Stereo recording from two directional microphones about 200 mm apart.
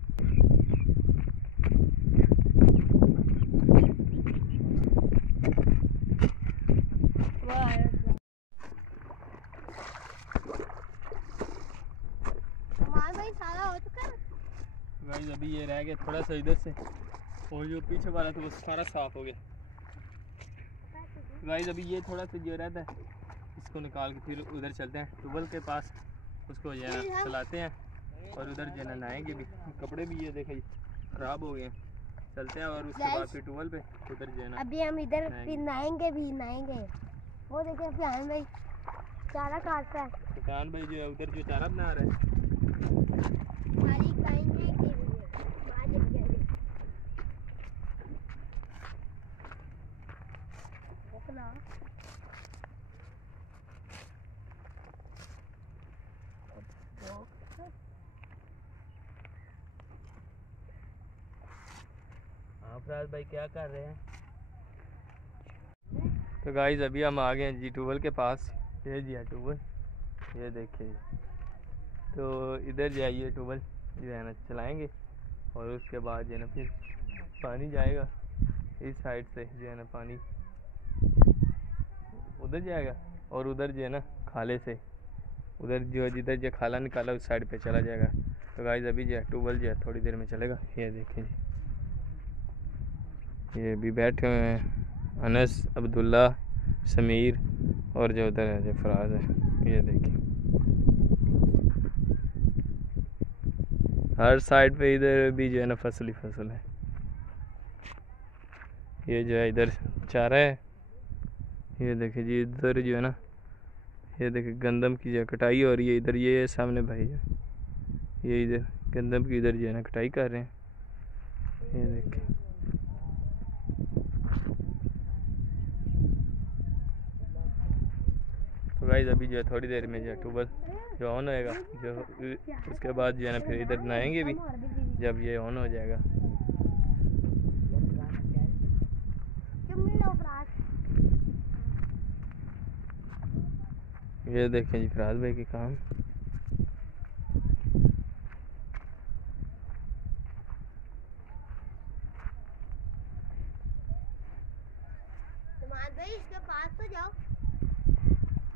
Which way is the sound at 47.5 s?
35° right (ahead or behind).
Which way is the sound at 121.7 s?
Centre (ahead or behind).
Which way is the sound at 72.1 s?
10° right (ahead or behind).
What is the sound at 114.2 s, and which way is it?
Speech, 5° right (ahead or behind).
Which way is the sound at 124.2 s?
20° right (ahead or behind).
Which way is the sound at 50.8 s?
40° right (ahead or behind).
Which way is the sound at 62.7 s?
10° left (ahead or behind).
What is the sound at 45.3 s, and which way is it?
Boat, 30° right (ahead or behind).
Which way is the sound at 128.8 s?
5° left (ahead or behind).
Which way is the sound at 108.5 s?
5° right (ahead or behind).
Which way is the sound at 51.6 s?
15° left (ahead or behind).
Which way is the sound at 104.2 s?
5° left (ahead or behind).